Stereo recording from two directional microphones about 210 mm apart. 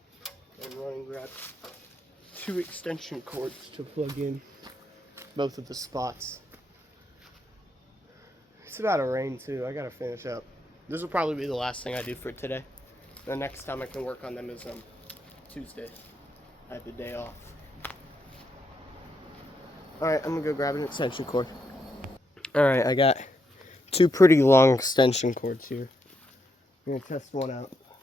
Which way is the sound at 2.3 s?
10° left (ahead or behind).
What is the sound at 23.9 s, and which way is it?
Speech, 20° left (ahead or behind).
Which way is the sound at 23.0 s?
30° left (ahead or behind).